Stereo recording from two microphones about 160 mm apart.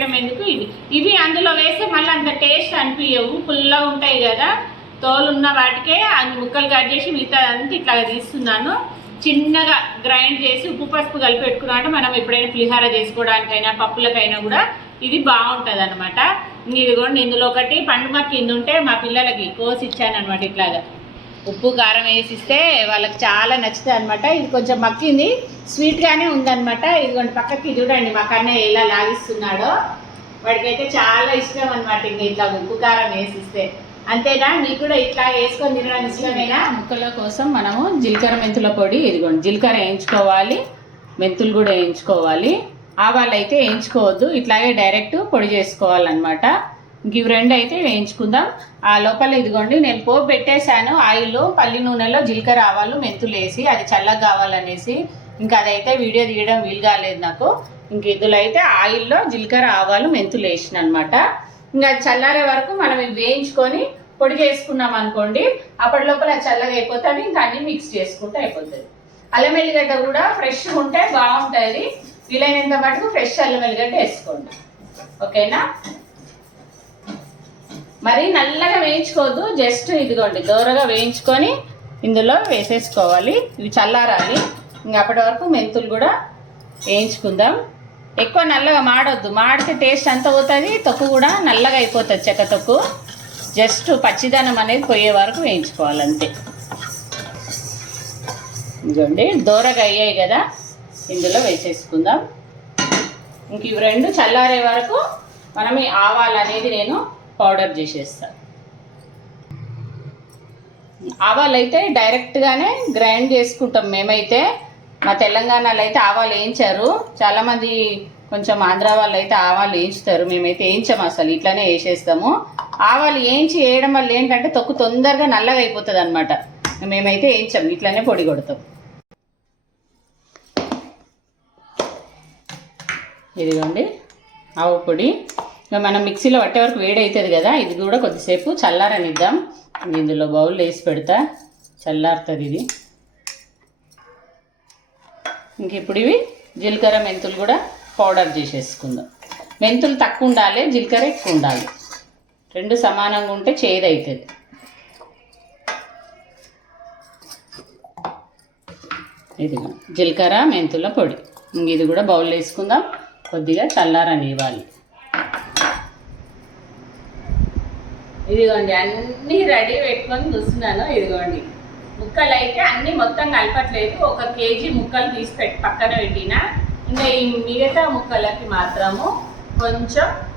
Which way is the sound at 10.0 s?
20° left (ahead or behind).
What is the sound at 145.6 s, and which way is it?
A woman's voice, 45° right (ahead or behind).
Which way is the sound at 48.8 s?
55° right (ahead or behind).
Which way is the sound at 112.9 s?
25° right (ahead or behind).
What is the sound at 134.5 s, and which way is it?
Speech, 35° right (ahead or behind).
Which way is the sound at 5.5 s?
15° left (ahead or behind).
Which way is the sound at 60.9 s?
30° right (ahead or behind).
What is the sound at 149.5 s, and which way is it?
A woman's voice, 35° right (ahead or behind).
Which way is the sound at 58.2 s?
65° right (ahead or behind).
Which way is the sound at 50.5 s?
45° right (ahead or behind).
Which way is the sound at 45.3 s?
40° right (ahead or behind).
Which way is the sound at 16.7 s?
20° left (ahead or behind).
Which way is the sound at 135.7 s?
35° right (ahead or behind).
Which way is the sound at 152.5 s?
35° right (ahead or behind).